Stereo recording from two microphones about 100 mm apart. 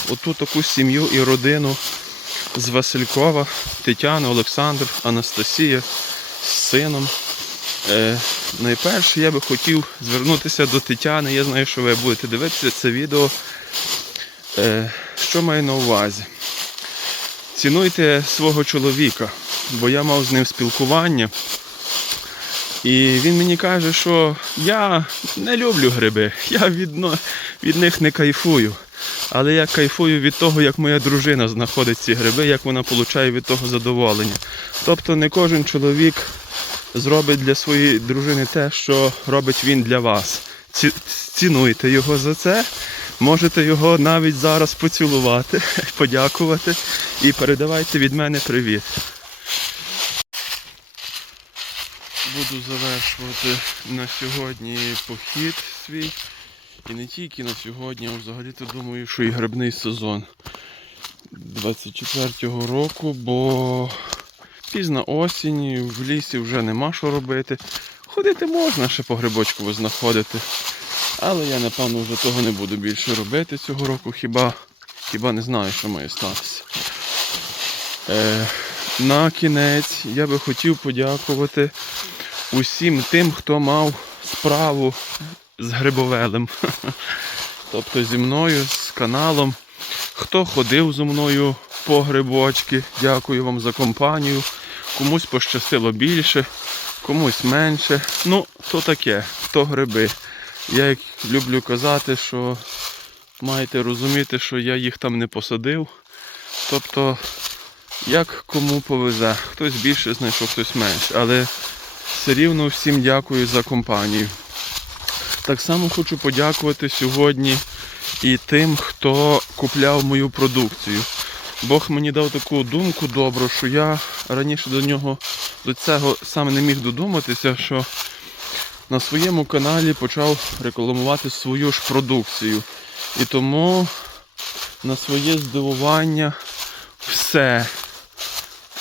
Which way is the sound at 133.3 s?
55° right (ahead or behind).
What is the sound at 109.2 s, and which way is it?
Speech, 25° right (ahead or behind).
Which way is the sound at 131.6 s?
45° right (ahead or behind).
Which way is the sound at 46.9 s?
30° right (ahead or behind).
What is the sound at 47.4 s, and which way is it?
Speech, 55° right (ahead or behind).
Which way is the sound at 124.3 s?
40° right (ahead or behind).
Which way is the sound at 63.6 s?
60° right (ahead or behind).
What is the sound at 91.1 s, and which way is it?
Speech, 5° left (ahead or behind).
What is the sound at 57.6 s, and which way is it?
Speech, 60° right (ahead or behind).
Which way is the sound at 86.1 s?
10° right (ahead or behind).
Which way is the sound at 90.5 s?
Centre (ahead or behind).